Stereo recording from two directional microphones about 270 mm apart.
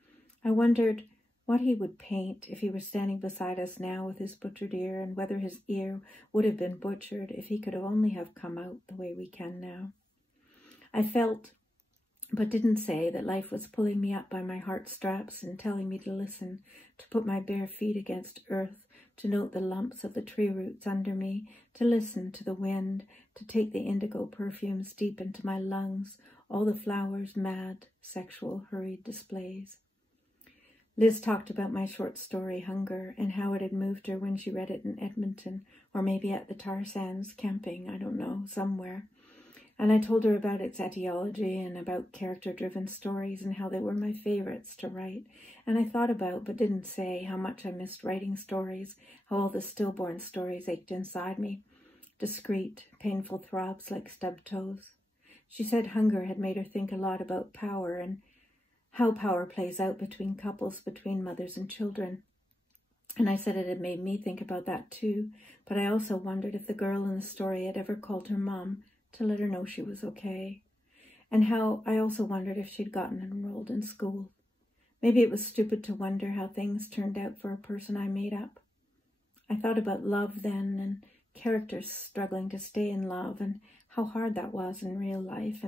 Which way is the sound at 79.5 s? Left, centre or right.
Centre.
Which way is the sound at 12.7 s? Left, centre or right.
Centre.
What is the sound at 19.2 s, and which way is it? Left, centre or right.
Speech, centre.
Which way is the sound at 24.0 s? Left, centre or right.
Centre.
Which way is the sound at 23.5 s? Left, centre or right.
Left.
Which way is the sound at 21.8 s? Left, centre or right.
Centre.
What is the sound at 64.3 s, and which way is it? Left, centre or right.
Speech, centre.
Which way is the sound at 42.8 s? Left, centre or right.
Centre.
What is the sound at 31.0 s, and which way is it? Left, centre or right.
Speech, centre.